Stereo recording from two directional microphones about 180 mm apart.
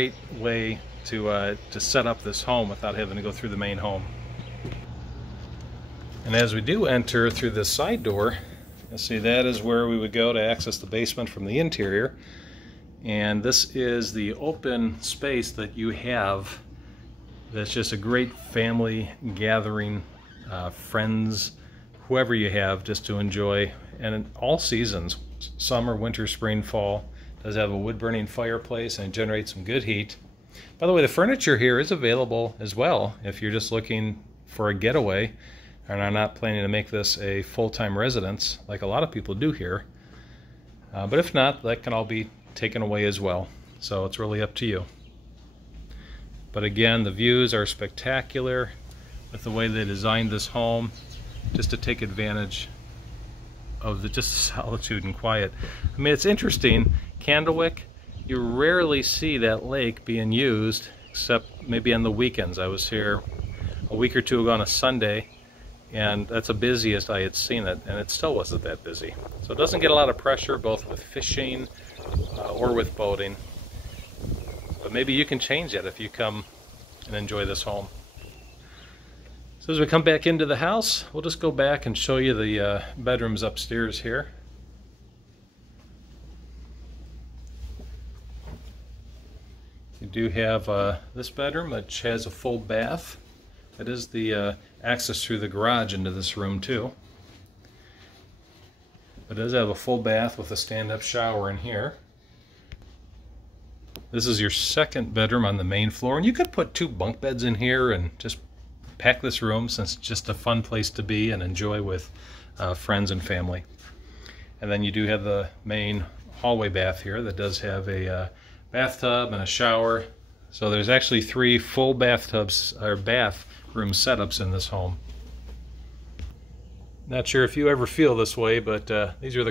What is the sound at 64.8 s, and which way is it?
Speech, 10° right (ahead or behind).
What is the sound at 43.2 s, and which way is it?
Speech, 5° right (ahead or behind).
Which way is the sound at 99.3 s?
10° right (ahead or behind).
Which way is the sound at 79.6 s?
5° right (ahead or behind).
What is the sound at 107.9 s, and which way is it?
Speech, 5° right (ahead or behind).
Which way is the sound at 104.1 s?
5° right (ahead or behind).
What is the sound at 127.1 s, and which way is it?
Speech, 5° left (ahead or behind).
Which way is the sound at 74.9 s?
5° right (ahead or behind).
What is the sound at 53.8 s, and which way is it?
Speech, 5° right (ahead or behind).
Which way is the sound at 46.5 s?
5° right (ahead or behind).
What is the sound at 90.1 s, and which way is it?
Speech, centre (ahead or behind).